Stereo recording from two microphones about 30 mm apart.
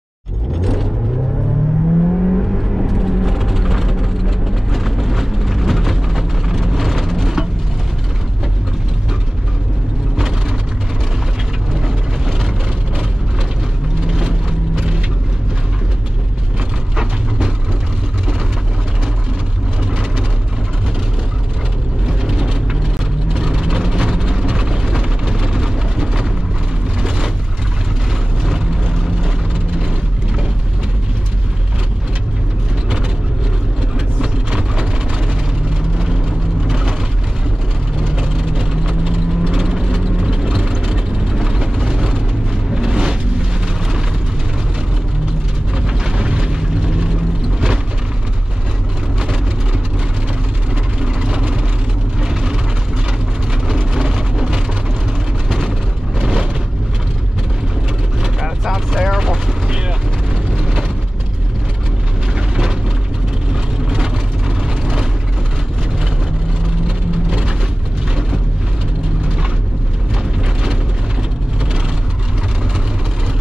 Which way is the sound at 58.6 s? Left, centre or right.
Centre.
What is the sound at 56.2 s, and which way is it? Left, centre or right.
Vehicle, right.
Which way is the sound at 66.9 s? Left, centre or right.
Right.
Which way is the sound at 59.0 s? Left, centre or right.
Centre.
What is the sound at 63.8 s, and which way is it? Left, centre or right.
Vehicle, right.